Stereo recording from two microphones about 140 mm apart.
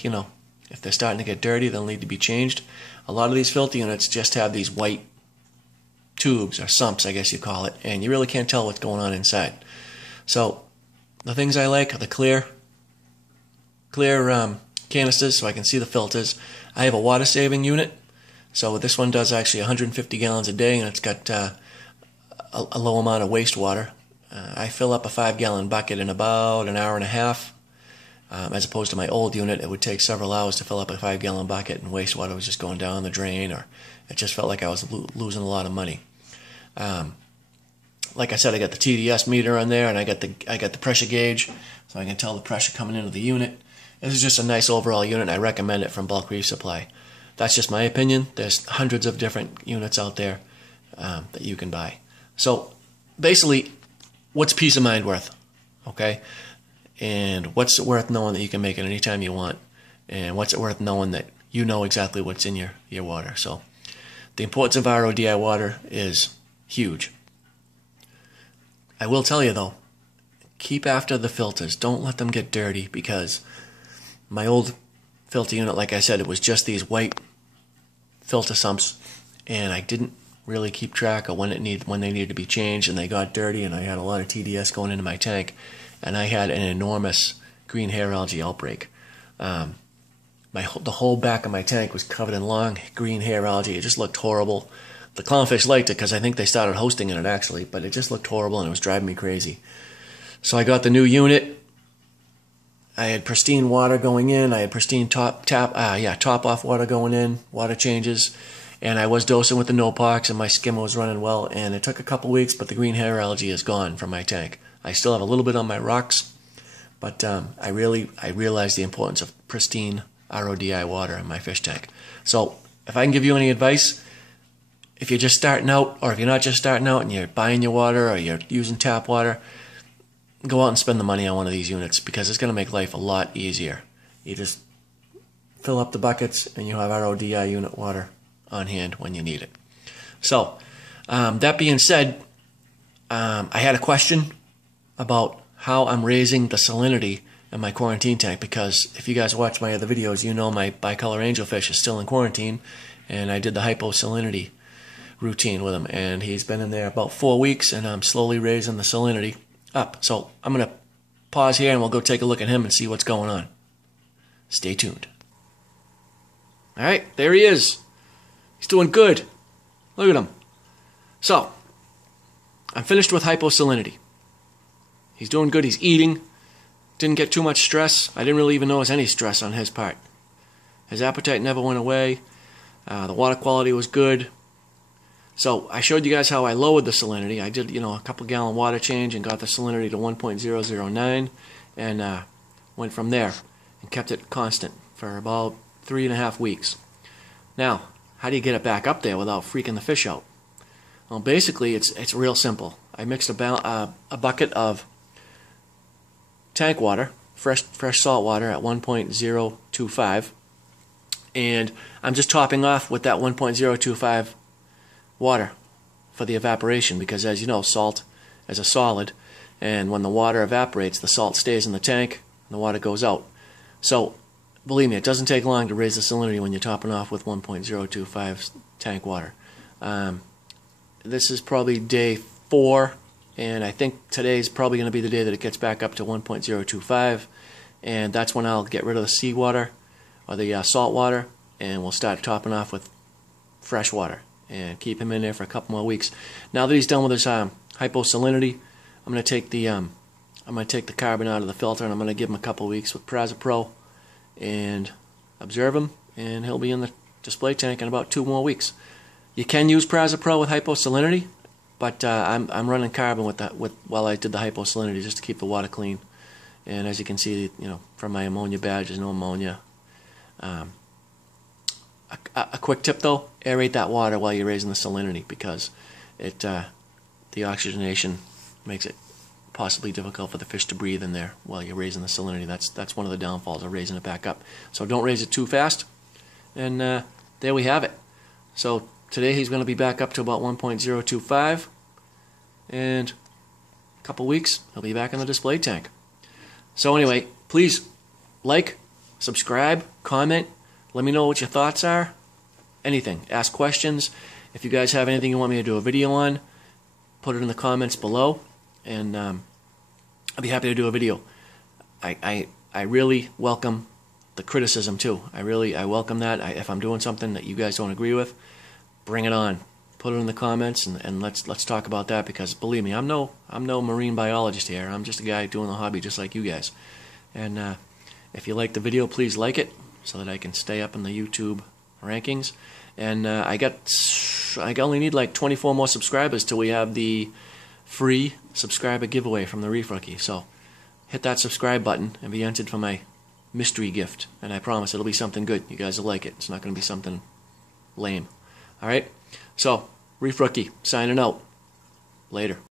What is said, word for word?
you know, if they're starting to get dirty, they'll need to be changed. A lot of these filter units just have these white tubes, or sumps, I guess you call it, and you really can't tell what's going on inside. So the things I like are the clear, clear um, canisters, so I can see the filters. I have a water-saving unit, so this one does actually one hundred fifty gallons a day, and it's got uh, a, a low amount of wastewater. Uh, I fill up a five-gallon bucket in about an hour and a half. Um, as opposed to my old unit, it would take several hours to fill up a five-gallon bucket, and wastewater was just going down the drain, or it just felt like I was lo losing a lot of money. Um, like I said, I got the T D S meter on there, and I got the I got the pressure gauge, so I can tell the pressure coming into the unit. This is just a nice overall unit, and I recommend it from Bulk Reef Supply. That's just my opinion. There's hundreds of different units out there um, that you can buy. So basically, what's peace of mind worth? Okay. And what's it worth knowing that you can make it anytime you want? And what's it worth knowing that you know exactly what's in your, your water? So the importance of R O D I water is huge. I will tell you though, keep after the filters. Don't let them get dirty, because my old filter unit, like I said, it was just these white filter sumps, and I didn't really keep track of when it need, when they needed to be changed, and they got dirty, and I had a lot of T D S going into my tank. And I had an enormous green hair algae outbreak. Um, my the whole back of my tank was covered in long green hair algae. It just looked horrible. The clownfish liked it because I think they started hosting in it actually, but it just looked horrible and it was driving me crazy. So I got the new unit. I had pristine water going in. I had pristine top tap ah yeah top off water going in, water changes, and I was dosing with the Nopox, and my skimmer was running well. And it took a couple weeks, but the green hair algae is gone from my tank. I still have a little bit on my rocks, but um, I really I realized the importance of pristine R O D I water in my fish tank. So if I can give you any advice, if you're just starting out, or if you're not just starting out and you're buying your water or you're using tap water, go out and spend the money on one of these units, because it's going to make life a lot easier. You just fill up the buckets and you have R O D I unit water on hand when you need it. So um, that being said, um, I had a question about how I'm raising the salinity in my quarantine tank, because if you guys watch my other videos, you know my bicolor angelfish is still in quarantine, and I did the hyposalinity routine with him, and he's been in there about four weeks, and I'm slowly raising the salinity up. So I'm going to pause here and we'll go take a look at him and see what's going on. Stay tuned. Alright, there he is. He's doing good. Look at him. So, I'm finished with hyposalinity. He's doing good. He's eating. Didn't get too much stress. I didn't really even notice any stress on his part. His appetite never went away. Uh, the water quality was good. So I showed you guys how I lowered the salinity. I did, you know, a couple gallon water change and got the salinity to one point zero zero nine, and uh, went from there and kept it constant for about three and a half weeks. Now, how do you get it back up there without freaking the fish out? Well, basically, it's it's real simple. I mixed a, uh, a bucket of tank water, fresh fresh salt water at one point zero two five, and I'm just topping off with that one point zero two five water for the evaporation, because as you know, salt is a solid, and when the water evaporates, the salt stays in the tank and the water goes out. So believe me, it doesn't take long to raise the salinity when you're topping off with one point zero two five tank water. Um, this is probably day four, and I think today's probably going to be the day that it gets back up to one point zero two five, and that's when I'll get rid of the seawater or the uh, salt water, and we'll start topping off with fresh water and keep him in there for a couple more weeks. Now that he's done with his um, hyposalinity, I'm going to take the um, I'm going to take the carbon out of the filter, and I'm going to give him a couple weeks with Prazapro and observe him, and he'll be in the display tank in about two more weeks. You can use Prazapro with hyposalinity, but uh, I'm I'm running carbon with that with while I did the hyposalinity just to keep the water clean. And as you can see, you know, from my ammonia badge, there's no ammonia. Um, A, a quick tip though, aerate that water while you're raising the salinity, because it uh, the oxygenation makes it possibly difficult for the fish to breathe in there while you're raising the salinity. That's that's one of the downfalls of raising it back up. So don't raise it too fast. And uh, there we have it. So today he's going to be back up to about one point zero two five, and a couple weeks he'll be back in the display tank. So anyway, please like, subscribe, comment. Let me know what your thoughts are. Anything. Ask questions. If you guys have anything you want me to do a video on, put it in the comments below, and um, I'll be happy to do a video. I, I I really welcome the criticism too. I really I welcome that. I, if I'm doing something that you guys don't agree with, bring it on. Put it in the comments, and, and let's let's talk about that, because believe me, I'm no I'm no marine biologist here. I'm just a guy doing the hobby just like you guys. And uh, if you like the video, please like it, so that I can stay up in the YouTube rankings. And uh, I got I only need like twenty-four more subscribers till we have the free subscriber giveaway from the Reef Rookie. So hit that subscribe button and be entered for my mystery gift. And I promise it'll be something good. You guys will like it. It's not going to be something lame. All right. So Reef Rookie signing out. Later.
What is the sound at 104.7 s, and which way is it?
Speech, 5° right (ahead or behind).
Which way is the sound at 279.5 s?
Centre (ahead or behind).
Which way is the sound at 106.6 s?
20° right (ahead or behind).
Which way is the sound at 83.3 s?
20° right (ahead or behind).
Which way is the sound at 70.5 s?
Centre (ahead or behind).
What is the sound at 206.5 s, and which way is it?
Speech, 5° left (ahead or behind).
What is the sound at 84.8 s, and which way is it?
Speech, 5° right (ahead or behind).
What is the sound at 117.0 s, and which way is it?
Speech, 20° right (ahead or behind).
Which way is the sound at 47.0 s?
Centre (ahead or behind).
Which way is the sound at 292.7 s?
Centre (ahead or behind).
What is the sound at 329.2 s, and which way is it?
Speech, centre (ahead or behind).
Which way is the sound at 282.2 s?
5° left (ahead or behind).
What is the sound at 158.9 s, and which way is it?
Speech, centre (ahead or behind).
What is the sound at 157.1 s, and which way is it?
Speech, centre (ahead or behind).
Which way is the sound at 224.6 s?
5° left (ahead or behind).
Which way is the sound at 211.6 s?
Centre (ahead or behind).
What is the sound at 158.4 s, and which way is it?
Speech, 15° right (ahead or behind).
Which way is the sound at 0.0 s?
Centre (ahead or behind).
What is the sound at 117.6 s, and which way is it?
Speech, 15° right (ahead or behind).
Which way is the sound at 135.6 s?
25° right (ahead or behind).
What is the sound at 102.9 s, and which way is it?
Speech, 5° right (ahead or behind).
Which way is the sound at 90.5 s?
Centre (ahead or behind).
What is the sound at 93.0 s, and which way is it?
Speech, 15° right (ahead or behind).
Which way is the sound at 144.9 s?
10° right (ahead or behind).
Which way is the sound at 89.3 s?
Centre (ahead or behind).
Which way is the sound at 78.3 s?
Centre (ahead or behind).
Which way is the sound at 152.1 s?
10° left (ahead or behind).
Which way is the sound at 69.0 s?
Centre (ahead or behind).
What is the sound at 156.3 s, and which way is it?
Speech, 20° left (ahead or behind).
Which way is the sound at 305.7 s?
Centre (ahead or behind).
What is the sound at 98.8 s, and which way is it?
Speech, 15° right (ahead or behind).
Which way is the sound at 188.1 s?
Centre (ahead or behind).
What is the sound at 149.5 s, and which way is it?
Speech, 25° right (ahead or behind).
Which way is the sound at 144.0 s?
20° right (ahead or behind).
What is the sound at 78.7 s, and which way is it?
Speech, 15° right (ahead or behind).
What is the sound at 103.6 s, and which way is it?
Speech, 25° right (ahead or behind).